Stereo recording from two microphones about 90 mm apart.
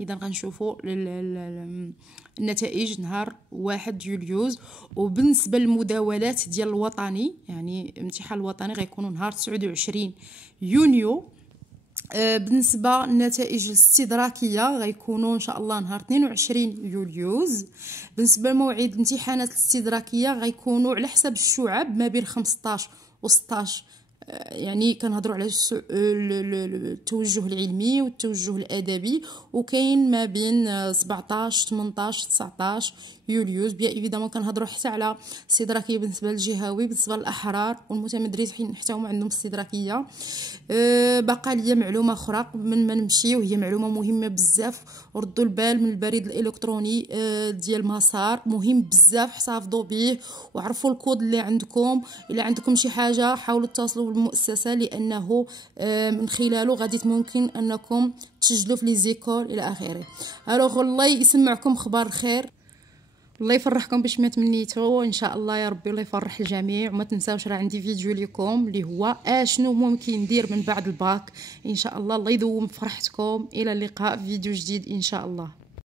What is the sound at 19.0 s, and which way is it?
A woman's voice, 40° right (ahead or behind).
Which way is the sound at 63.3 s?
40° right (ahead or behind).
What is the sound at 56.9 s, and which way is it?
Speech, 55° right (ahead or behind).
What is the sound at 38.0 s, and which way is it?
Speech, 45° right (ahead or behind).